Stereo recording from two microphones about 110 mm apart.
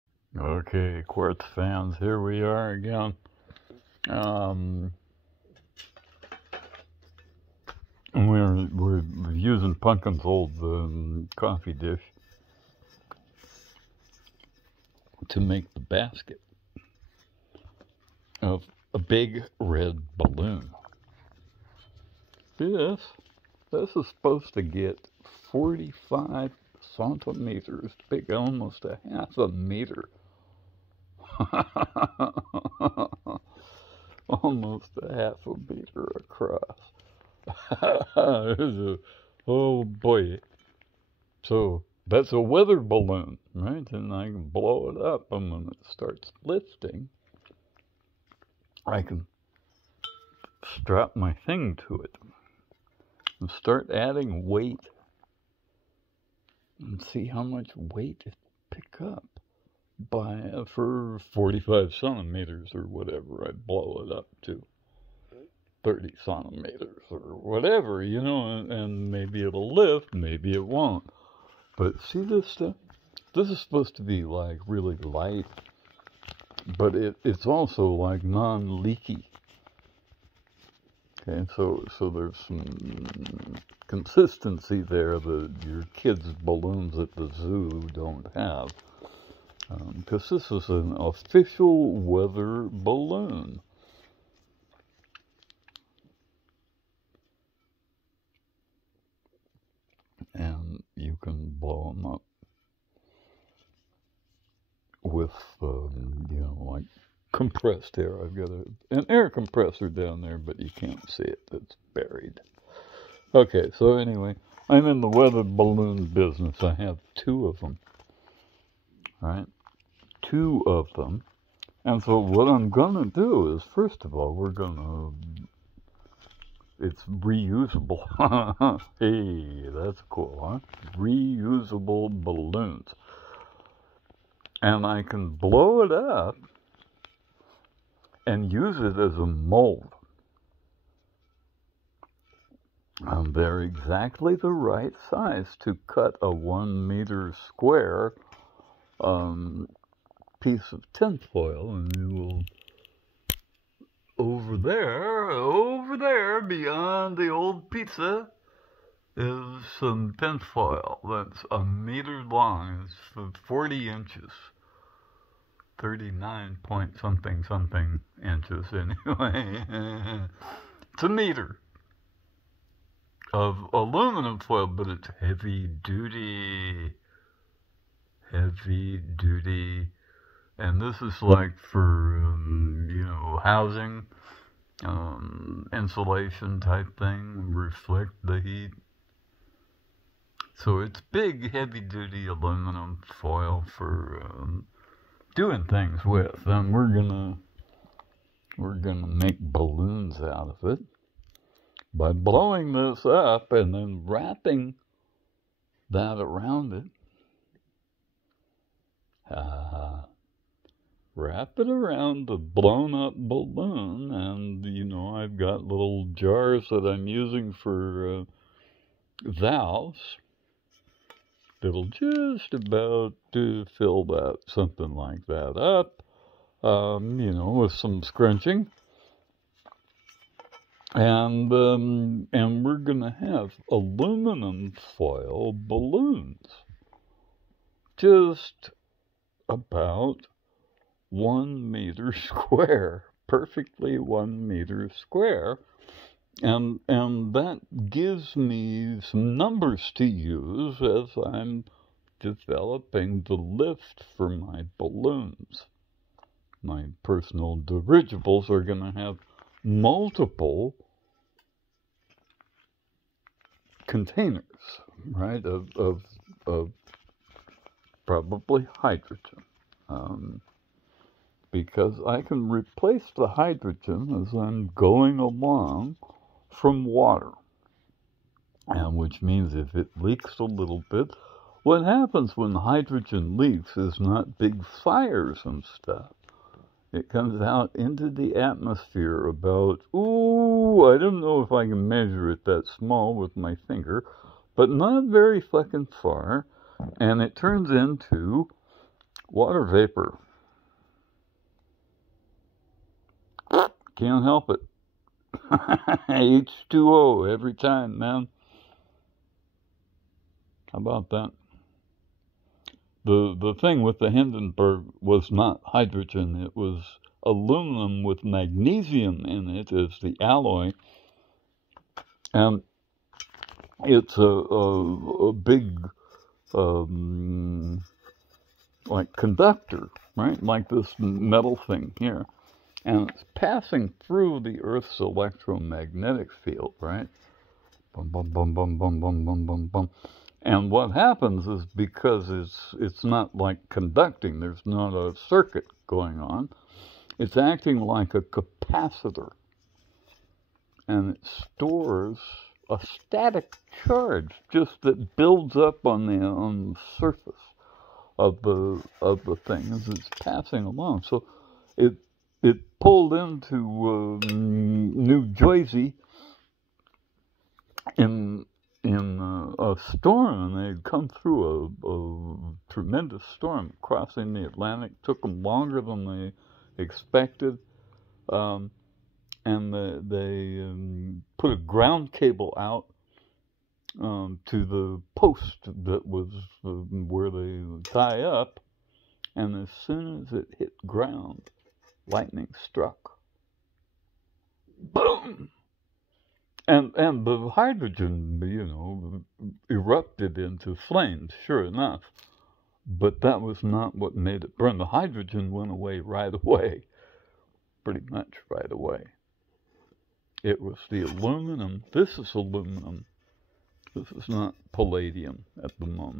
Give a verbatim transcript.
Okay, Quartz fans, here we are again. Um, we're, we're using Pumpkin's old um, coffee dish to make the basket of a big red balloon. This, this is supposed to get forty-five centimeters big, almost a half a meter. Almost a half a meter across. a, oh boy. So that's a weather balloon, right? And I can blow it up, and when it starts lifting, I can strap my thing to it and start adding weight and see how much weight it pick up by uh, for forty-five centimeters or whatever I blow it up to, thirty centimeters or whatever, you know, and, and maybe it'll lift, maybe it won't. But see this stuff? This is supposed to be like really light, but it, it's also like non-leaky. Okay, so so there's some consistency there that your kids' balloons at the zoo don't have. Because um, this is an official weather balloon. And you can blow them up with, um, you know, like compressed air. I've got a, an air compressor down there, but you can't see it. It's buried. Okay, so anyway, I'm in the weather balloon business. I have two of them. Right? Two of them. And so what I'm going to do is, first of all, we're going to, it's reusable. Hey, that's cool, huh? Reusable balloons. And I can blow it up and use it as a mold. And they're exactly the right size to cut a one meter square um, piece of tinfoil, and you will over there, over there, beyond the old pizza, is some tinfoil that's a meter long. It's forty inches, thirty-nine point something something inches anyway. It's a meter of aluminum foil, but it's heavy duty, heavy duty. And this is like for, um, you know, housing, um, insulation type thing, reflect the heat. So it's big, heavy-duty aluminum foil for um, doing things with. And we're gonna, we're gonna make balloons out of it by blowing this up and then wrapping that around it. Uh, wrap it around the blown up balloon, and, you know, I've got little jars that I'm using for uh, valves that'll just about uh, fill that, something like that up, um, you know, with some scrunching. And, um, and we're going to have aluminum foil balloons. Just about one meter square, perfectly one meter square. And, and that gives me some numbers to use as I'm developing the lift for my balloons. My personal dirigibles are going to have multiple containers, right, of, of, of probably hydrogen. Um, because I can replace the hydrogen as I'm going along from water. And which means if it leaks a little bit, what happens when hydrogen leaks is not big fires and stuff. It comes out into the atmosphere about, ooh, I don't know if I can measure it that small with my finger, but not very fucking far, and it turns into water vapor. Can't help it. H two O every time, man. How about that? The, the thing with the Hindenburg was not hydrogen, it was aluminum with magnesium in it as the alloy. And it's a, a, a big, um, like, conductor, right? Like this metal thing here. And it's passing through the Earth's electromagnetic field, right? Bum, bum, bum, bum, bum, bum, bum, bum, bum. And what happens is because it's, it's not like conducting, there's not a circuit going on, it's acting like a capacitor. And it stores a static charge just that builds up on the, on the surface of the, of the thing as it's passing along. So it, it pulled into uh, New Jersey in... in uh, a storm, and they'd come through a, a tremendous storm crossing the Atlantic. Took them longer than they expected, um, and the, they um, put a ground cable out um, to the post that was uh, where they tie up, and as soon as it hit ground, lightning struck. Boom! And and the hydrogen, you know, erupted into flames, sure enough. But that was not what made it burn. The hydrogen went away right away, pretty much right away. It was the aluminum. This is aluminum. This is not palladium at the moment.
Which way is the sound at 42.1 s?
10° right (ahead or behind).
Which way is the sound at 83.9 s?
30° right (ahead or behind).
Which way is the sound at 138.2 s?
15° right (ahead or behind).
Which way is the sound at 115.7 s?
40° right (ahead or behind).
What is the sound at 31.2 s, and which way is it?
Snicker, 5° right (ahead or behind).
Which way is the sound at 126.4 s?
30° right (ahead or behind).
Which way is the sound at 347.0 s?
25° right (ahead or behind).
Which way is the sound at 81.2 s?
25° right (ahead or behind).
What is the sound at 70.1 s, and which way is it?
Speech, 45° right (ahead or behind).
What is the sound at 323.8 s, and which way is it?
Speech, 35° right (ahead or behind).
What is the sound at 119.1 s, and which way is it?
Speech, 15° right (ahead or behind).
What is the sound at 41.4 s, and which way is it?
Speech, 25° right (ahead or behind).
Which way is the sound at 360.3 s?
40° right (ahead or behind).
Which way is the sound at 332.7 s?
20° right (ahead or behind).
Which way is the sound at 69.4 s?
30° right (ahead or behind).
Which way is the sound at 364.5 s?
10° right (ahead or behind).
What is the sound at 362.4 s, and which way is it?
Speech, 30° right (ahead or behind).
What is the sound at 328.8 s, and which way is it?
Speech, 30° right (ahead or behind).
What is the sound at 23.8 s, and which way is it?
Speech, 20° right (ahead or behind).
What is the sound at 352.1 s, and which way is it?
Speech, 20° right (ahead or behind).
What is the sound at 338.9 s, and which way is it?
Speech, 10° right (ahead or behind).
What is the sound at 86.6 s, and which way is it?
Speech, 20° right (ahead or behind).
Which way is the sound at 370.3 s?
25° right (ahead or behind).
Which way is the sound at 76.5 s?
30° right (ahead or behind).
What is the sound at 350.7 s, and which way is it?
Speech, 25° right (ahead or behind).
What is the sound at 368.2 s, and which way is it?
Speech, centre (ahead or behind).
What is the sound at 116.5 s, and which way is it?
Speech, 40° right (ahead or behind).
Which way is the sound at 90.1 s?
35° right (ahead or behind).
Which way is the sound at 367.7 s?
20° right (ahead or behind).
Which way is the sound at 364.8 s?
25° right (ahead or behind).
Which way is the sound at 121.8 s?
30° right (ahead or behind).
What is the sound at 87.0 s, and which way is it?
Speech, 35° right (ahead or behind).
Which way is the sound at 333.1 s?
15° right (ahead or behind).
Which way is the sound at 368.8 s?
25° right (ahead or behind).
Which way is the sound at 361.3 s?
30° right (ahead or behind).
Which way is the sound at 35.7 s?
30° right (ahead or behind).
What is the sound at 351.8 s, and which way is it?
Speech, centre (ahead or behind).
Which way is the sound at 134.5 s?
20° right (ahead or behind).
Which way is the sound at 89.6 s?
35° right (ahead or behind).